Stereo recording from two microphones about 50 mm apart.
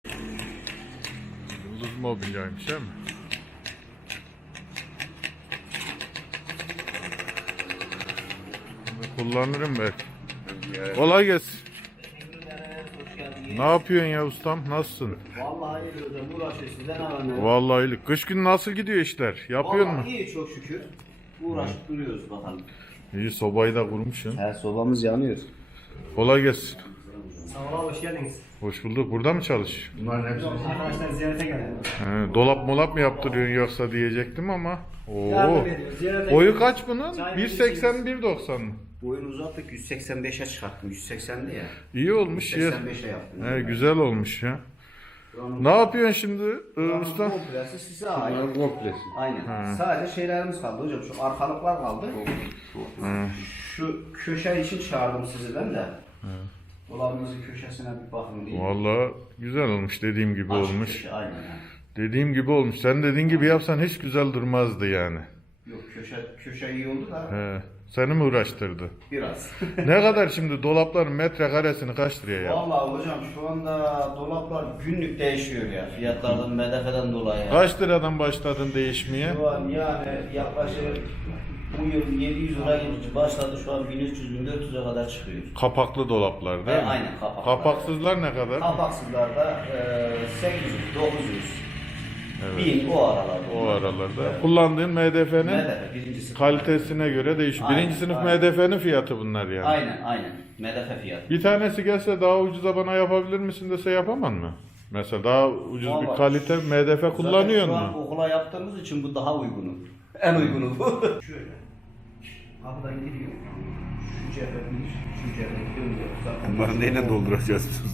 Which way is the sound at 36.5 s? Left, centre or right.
Centre.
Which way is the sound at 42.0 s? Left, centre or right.
Centre.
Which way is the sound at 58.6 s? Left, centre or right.
Left.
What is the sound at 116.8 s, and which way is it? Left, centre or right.
A man's voice, centre.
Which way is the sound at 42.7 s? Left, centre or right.
Left.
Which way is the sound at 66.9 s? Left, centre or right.
Left.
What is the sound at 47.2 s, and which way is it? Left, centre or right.
Speech, left.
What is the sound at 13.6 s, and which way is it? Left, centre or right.
Speech, left.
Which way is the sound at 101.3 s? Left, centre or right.
Centre.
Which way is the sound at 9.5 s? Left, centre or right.
Left.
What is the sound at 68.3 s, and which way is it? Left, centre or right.
Speech, left.